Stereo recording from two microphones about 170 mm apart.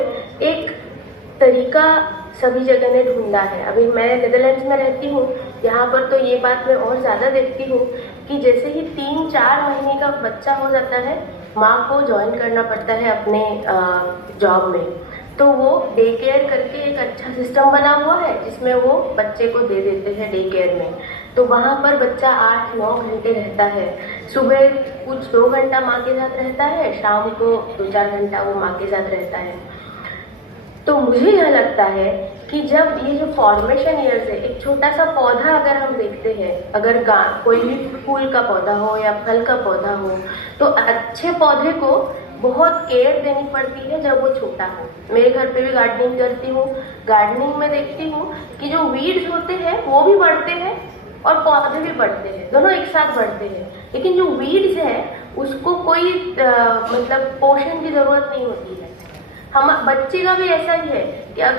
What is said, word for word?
एक तरीका सभी जगह ने ढूंढा है। अभी मैं नेदरलैंड्स में रहती हूँ, यहाँ पर तो ये बात मैं और ज़्यादा देखती हूँ कि जैसे ही तीन चार महीने का बच्चा हो जाता है, माँ को ज्वाइन करना पड़ता है अपने जॉब में। तो वो डे केयर करके एक अच्छा सिस्टम बना हुआ है जिसमें वो बच्चे को दे देते हैं डे केयर में। तो वहाँ पर बच्चा आठ नौ घंटे रहता है। सुबह कुछ दो घंटा माँ के साथ रहता है, शाम को दो चार घंटा वो माँ के साथ रहता है। तो मुझे यह लगता है कि जब ये जो फॉर्मेशन ईयर्स है, एक छोटा सा पौधा अगर हम देखते हैं, अगर गा कोई भी फूल का पौधा हो या फल का पौधा हो, तो अच्छे पौधे को बहुत केयर देनी पड़ती है जब वो छोटा हो। मेरे घर पे भी गार्डनिंग करती हूँ, गार्डनिंग में देखती हूँ कि जो वीड्स होते हैं वो भी बढ़ते हैं और पौधे भी बढ़ते हैं, दोनों एक साथ बढ़ते हैं। लेकिन जो वीड्स है उसको कोई आ, मतलब पोषण की ज़रूरत नहीं होती है। हम बच्चे का भी ऐसा ही है कि अगर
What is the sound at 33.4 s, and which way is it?
A woman's voice, 35° left (ahead or behind).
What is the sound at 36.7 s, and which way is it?
A woman's voice, 30° left (ahead or behind).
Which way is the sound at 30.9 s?
30° left (ahead or behind).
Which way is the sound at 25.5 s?
30° left (ahead or behind).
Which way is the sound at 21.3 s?
30° left (ahead or behind).